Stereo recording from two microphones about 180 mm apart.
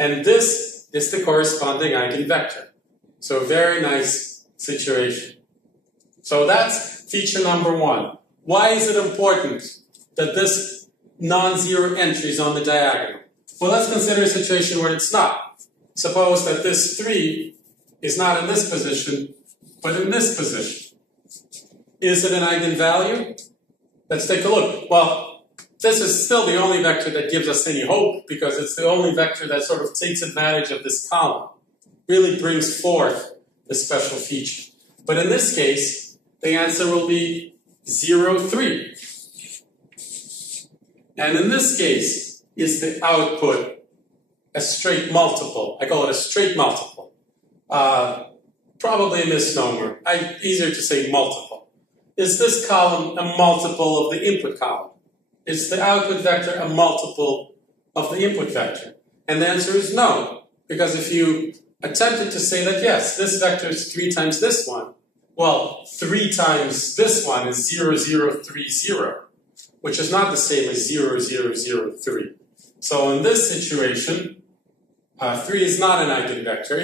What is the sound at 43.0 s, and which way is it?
A man's voice, 15° left (ahead or behind).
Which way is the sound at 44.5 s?
20° left (ahead or behind).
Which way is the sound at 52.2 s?
15° left (ahead or behind).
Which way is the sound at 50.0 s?
20° left (ahead or behind).